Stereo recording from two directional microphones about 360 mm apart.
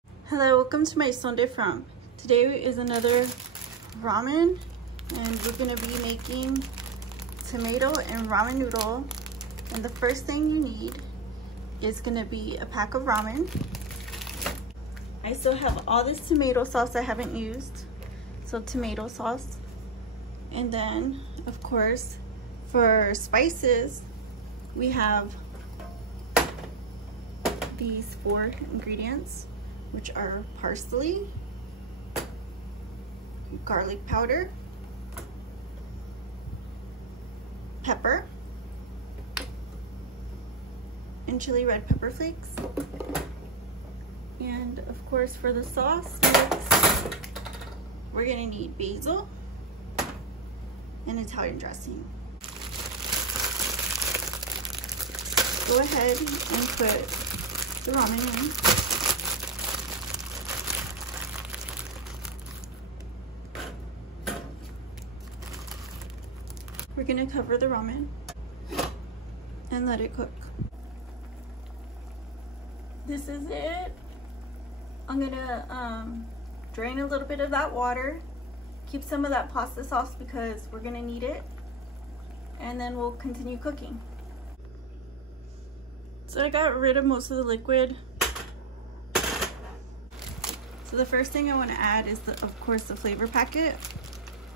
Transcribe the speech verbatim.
Hello, welcome to my Sunday Fram. Today is another ramen, and we're going to be making tomato and ramen noodle. And the first thing you need is going to be a pack of ramen. I still have all this tomato sauce I haven't used, so tomato sauce. And then, of course, for spices, we have these four ingredients, which are parsley, garlic powder, pepper, and chili red pepper flakes. And of course, for the sauce, we're gonna need basil and Italian dressing. Go ahead and put the ramen in. We're gonna cover the ramen and let it cook. This is it. I'm gonna um, drain a little bit of that water. Keep some of that pasta sauce because we're gonna need it. And then we'll continue cooking. So I got rid of most of the liquid. So the first thing I wanna add is, the, of course, the flavor packet.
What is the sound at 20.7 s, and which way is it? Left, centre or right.
Speech, centre.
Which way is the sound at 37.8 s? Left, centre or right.
Centre.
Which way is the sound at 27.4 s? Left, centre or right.
Centre.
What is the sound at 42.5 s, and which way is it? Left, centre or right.
Speech, centre.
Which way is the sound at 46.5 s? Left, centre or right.
Centre.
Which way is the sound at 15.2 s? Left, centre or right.
Centre.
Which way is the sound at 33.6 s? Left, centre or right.
Right.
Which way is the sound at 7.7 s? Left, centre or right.
Centre.